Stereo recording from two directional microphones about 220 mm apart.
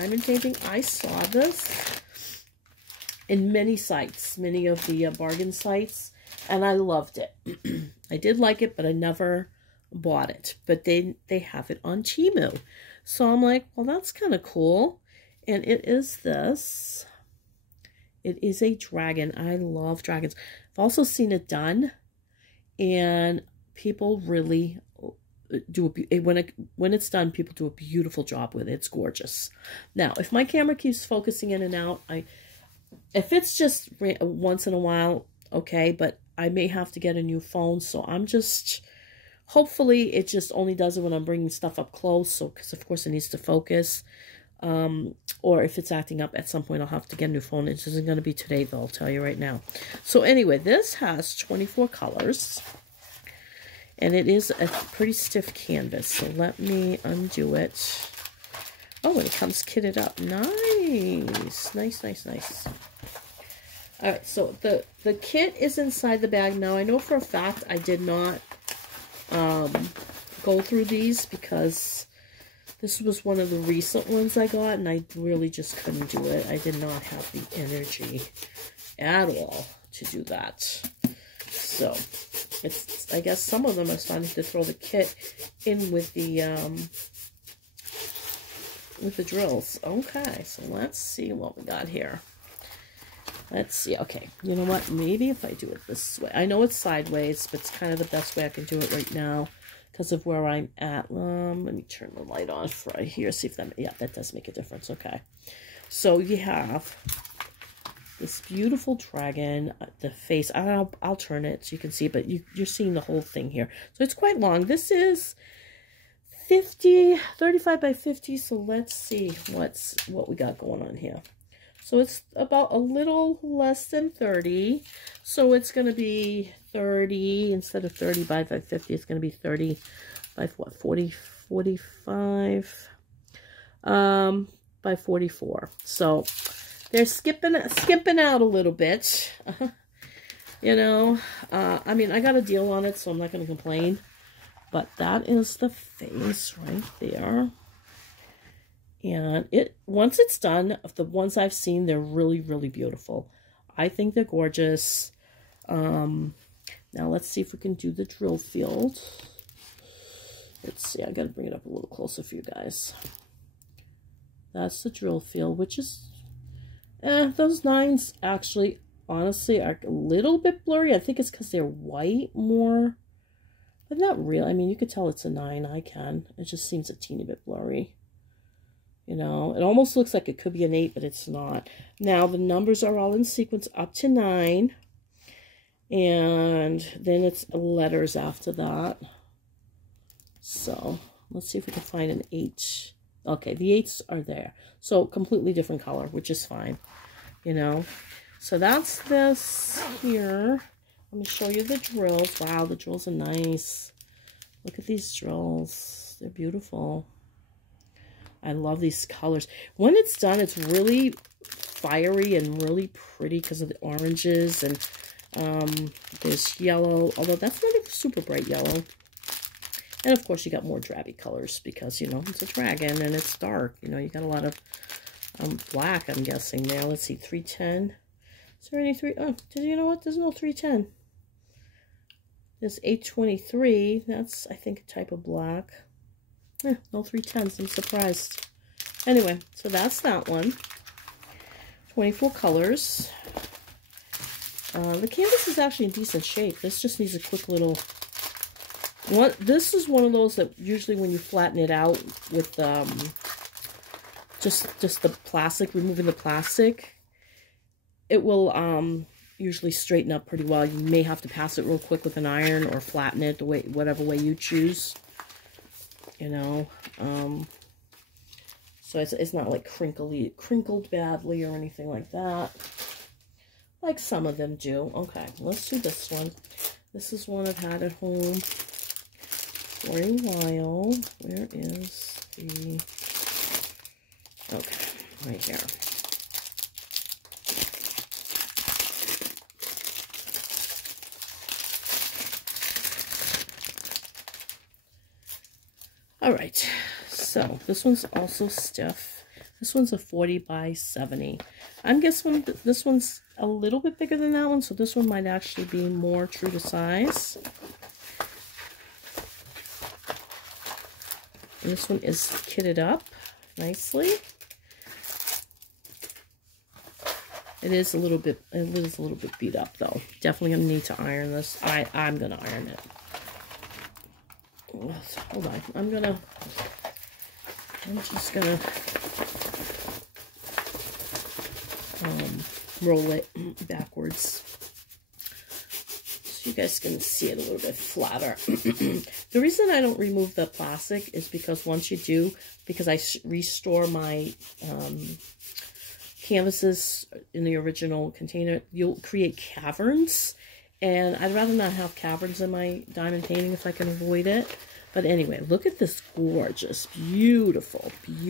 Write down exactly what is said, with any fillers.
diamond painting. I saw this in many sites, many of the uh, bargain sites, and I loved it. I did like it, but I never bought it. But they, they have it on Temu. So I'm like, well, that's kind of cool. And it is this. It is a dragon. I love dragons. I've also seen it done, and people really do a, when it when it's done, people do a beautiful job with it. It's gorgeous. Now, if my camera keeps focusing in and out, I if it's just once in a while, okay, but I may have to get a new phone, so I'm just hopefully it just only does it when I'm bringing stuff up close, so because of course it needs to focus. Um, or if it's acting up at some point, I'll have to get a new phone. It isn't going to be today, though, I'll tell you right now. So anyway, this has twenty-four colors, and it is a pretty stiff canvas. So let me undo it. Oh, and it comes kitted up. Nice, nice, nice, nice. All right, so the the kit is inside the bag now. I know for a fact I did not um, go through these because this was one of the recent ones I got, and I really just couldn't do it. I did not have the energy at all to do that. So, it's, I guess some of them are starting to throw the kit in with the, um, with the drills. Okay, so let's see what we got here. Let's see. Okay, you know what? Maybe if I do it this way. I know it's sideways, but it's kind of the best way I can do it right now, because of where I'm at. Um, let me turn the light on for right here. See if that, yeah, that does make a difference. Okay. So you have this beautiful dragon, uh, the face. I'll, I'll turn it so you can see, but you, you're seeing the whole thing here. So it's quite long. This is fifty, thirty-five by fifty. So let's see what's, what we got going on here. So it's about a little less than thirty. So it's going to be thirty instead of thirty by fifty. It's going to be thirty by what? forty, forty-five um, by forty-four. So they're skipping skipping out a little bit. You know, uh, I mean, I got a deal on it, so I'm not going to complain. But that is the face right there. And it once it's done, of the ones I've seen, they're really, really beautiful. I think they're gorgeous. Um, now let's see if we can do the drill field. Let's see, I got to bring it up a little closer for you guys. That's the drill field, which is, eh, those nines actually, honestly, are a little bit blurry. I think it's because they're white more, but not real. I mean, you could tell it's a nine. I can. It just seems a teeny bit blurry. You know, it almost looks like it could be an eight, but it's not. Now, the numbers are all in sequence up to nine. And then it's letters after that. So let's see if we can find an eight. Okay, the eights are there. So completely different color, which is fine, you know. So that's this here. Let me show you the drills. Wow, the drills are nice. Look at these drills. They're beautiful. I love these colors. When it's done, it's really fiery and really pretty because of the oranges. And um, there's yellow, although that's not a super bright yellow. And, of course, you got more drabby colors because, you know, it's a dragon and it's dark. You know, you got a lot of um, black, I'm guessing, now. Let's see, three ten. Is there any three? Oh, you know what? There's no three ten. There's eight twenty-three. That's, I think, a type of black. Eh, no three tens. I'm surprised. Anyway, so that's that one. twenty-four colors. Uh, the canvas is actually in decent shape. This just needs a quick little... One, this is one of those that usually when you flatten it out with um, just just the plastic, removing the plastic, it will um, usually straighten up pretty well. You may have to pass it real quick with an iron or flatten it the way whatever way you choose. You know, um, so it's it's not like crinkly, crinkled badly or anything like that, like some of them do. Okay, let's do this one. This is one I've had at home for a while. Where is the... Okay, right here. All right, so this one's also stiff. This one's a forty by seventy. I'm guessing this one's a little bit bigger than that one, so this one might actually be more true to size. And this one is kitted up nicely. It is a little bit, it is a little bit beat up though. Definitely gonna need to iron this. I, I'm gonna iron it. Hold on, I'm gonna, I'm just gonna um, roll it backwards so you guys can see it a little bit flatter. The reason I don't remove the plastic is because once you do, because I restore my um, canvases in the original container, you'll create caverns, and I'd rather not have caverns in my diamond painting if I can avoid it. But anyway, look at this gorgeous, beautiful, beautiful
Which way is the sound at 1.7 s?
40° left (ahead or behind).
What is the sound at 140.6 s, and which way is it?
A woman's voice, 50° left (ahead or behind).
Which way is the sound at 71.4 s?
40° left (ahead or behind).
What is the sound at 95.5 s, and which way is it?
Speech, 35° left (ahead or behind).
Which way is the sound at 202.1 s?
30° left (ahead or behind).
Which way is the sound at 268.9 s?
35° left (ahead or behind).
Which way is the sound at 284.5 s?
45° left (ahead or behind).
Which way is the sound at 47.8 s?
45° left (ahead or behind).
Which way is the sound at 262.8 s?
50° left (ahead or behind).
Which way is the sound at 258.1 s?
35° left (ahead or behind).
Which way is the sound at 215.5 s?
25° left (ahead or behind).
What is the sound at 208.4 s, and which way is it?
Speech, 30° left (ahead or behind).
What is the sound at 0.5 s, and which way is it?
Speech, 45° left (ahead or behind).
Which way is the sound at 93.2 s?
30° left (ahead or behind).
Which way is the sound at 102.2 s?
35° left (ahead or behind).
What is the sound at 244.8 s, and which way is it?
Speech, 45° left (ahead or behind).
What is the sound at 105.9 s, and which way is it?
Speech, 40° left (ahead or behind).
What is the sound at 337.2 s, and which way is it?
Sanding, 40° left (ahead or behind).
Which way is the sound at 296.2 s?
40° left (ahead or behind).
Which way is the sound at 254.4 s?
45° left (ahead or behind).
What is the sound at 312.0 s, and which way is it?
Speech, 50° left (ahead or behind).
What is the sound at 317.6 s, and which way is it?
Speech, 40° left (ahead or behind).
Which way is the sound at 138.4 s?
35° left (ahead or behind).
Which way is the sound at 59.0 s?
50° left (ahead or behind).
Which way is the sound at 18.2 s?
35° left (ahead or behind).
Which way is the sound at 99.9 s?
25° left (ahead or behind).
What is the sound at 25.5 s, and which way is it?
Speech, 40° left (ahead or behind).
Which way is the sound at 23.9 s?
35° left (ahead or behind).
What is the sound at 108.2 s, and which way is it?
Speech, 30° left (ahead or behind).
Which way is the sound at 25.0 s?
45° left (ahead or behind).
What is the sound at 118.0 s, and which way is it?
Speech, 30° left (ahead or behind).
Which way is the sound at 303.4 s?
35° left (ahead or behind).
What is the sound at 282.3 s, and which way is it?
Speech, 35° left (ahead or behind).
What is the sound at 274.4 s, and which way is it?
Speech, 50° left (ahead or behind).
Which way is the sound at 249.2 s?
45° left (ahead or behind).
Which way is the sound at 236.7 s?
35° left (ahead or behind).